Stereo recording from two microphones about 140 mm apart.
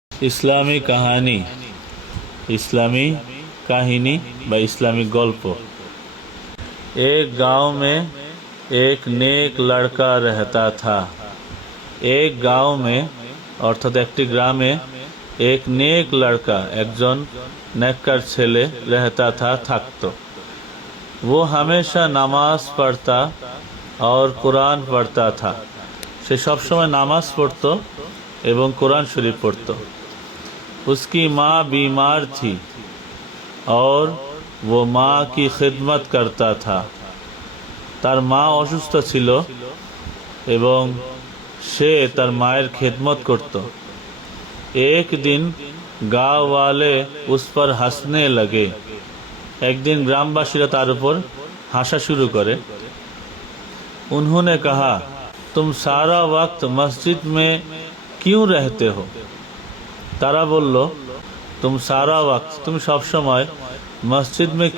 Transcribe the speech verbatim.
ইসলামী কাহিনী, इस्लामी काहिनी व इस्लामी गल्प। एक गांव में एक नेक लड़का रहता था। एक गांव में अर्थात एक ग्रामे एक नेक लड़का एकजन नेककार छेले रहता था थाकतो। वो हमेशा नमाज पढ़ता और कुरान पढ़ता था। से सब समय नमाज पढ़तो एवं कुरान शरीफ पढ़तो। उसकी माँ बीमार थी और वो माँ की खिदमत करता था। तार माँ असुस्थ छिलो एवं से तार मायर खिदमत करतो। एक दिन गाँव वाले उस पर हंसने लगे। एक दिन ग्रामवासीरा तार ऊपर हंसा शुरू करे। उन्होंने कहा, तुम सारा वक्त मस्जिद में क्यों रहते हो? तारा बोल्लो, तुम सारा वक्त तुम सब समय मस्जिद में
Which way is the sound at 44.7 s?
50° right (ahead or behind).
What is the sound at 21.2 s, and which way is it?
A man's voice, 40° right (ahead or behind).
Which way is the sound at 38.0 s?
45° right (ahead or behind).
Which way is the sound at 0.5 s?
90° right.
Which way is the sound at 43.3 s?
45° right (ahead or behind).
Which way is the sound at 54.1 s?
40° right (ahead or behind).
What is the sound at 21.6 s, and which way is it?
A man's voice, 40° right (ahead or behind).